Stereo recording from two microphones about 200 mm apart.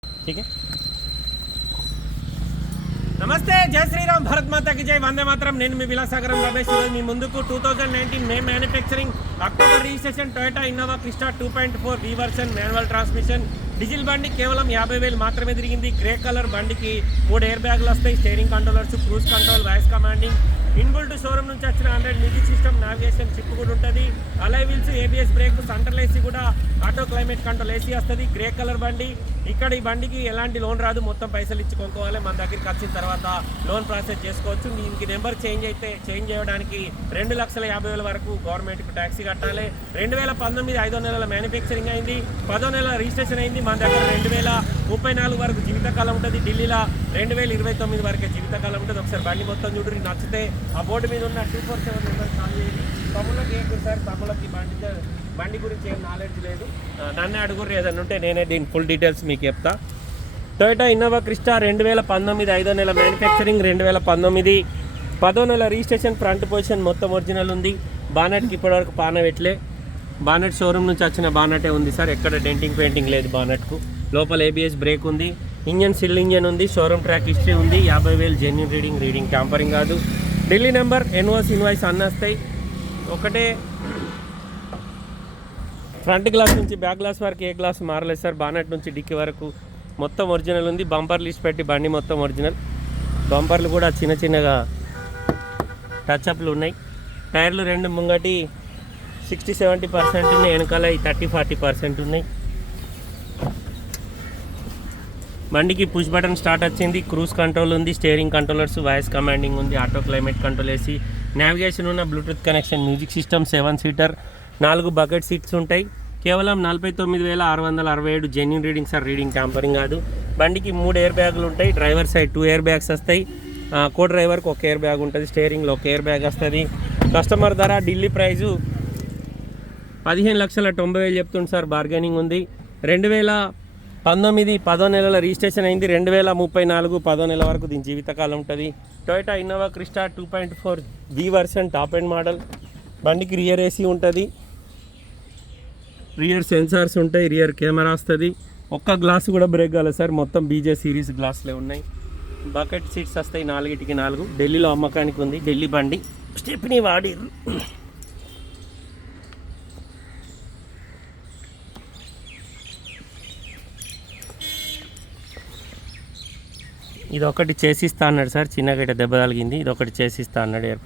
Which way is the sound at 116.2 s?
Centre (ahead or behind).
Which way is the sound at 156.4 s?
10° left (ahead or behind).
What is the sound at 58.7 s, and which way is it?
Speech, 45° right (ahead or behind).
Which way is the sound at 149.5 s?
15° right (ahead or behind).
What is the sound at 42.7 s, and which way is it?
Speech, 10° right (ahead or behind).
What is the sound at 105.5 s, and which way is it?
Speech, 5° right (ahead or behind).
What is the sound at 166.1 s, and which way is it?
Squawk, 60° right (ahead or behind).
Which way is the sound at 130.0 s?
5° left (ahead or behind).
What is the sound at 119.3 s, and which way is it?
Speech, 20° right (ahead or behind).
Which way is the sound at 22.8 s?
10° right (ahead or behind).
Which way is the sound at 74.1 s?
Centre (ahead or behind).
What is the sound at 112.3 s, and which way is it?
Speech, 30° right (ahead or behind).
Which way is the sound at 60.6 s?
20° right (ahead or behind).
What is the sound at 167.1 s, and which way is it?
Speech, 20° right (ahead or behind).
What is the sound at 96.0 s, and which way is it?
Speech, 15° right (ahead or behind).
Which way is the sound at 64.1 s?
15° right (ahead or behind).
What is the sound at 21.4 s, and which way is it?
Vehicle, 10° right (ahead or behind).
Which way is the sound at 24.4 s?
10° right (ahead or behind).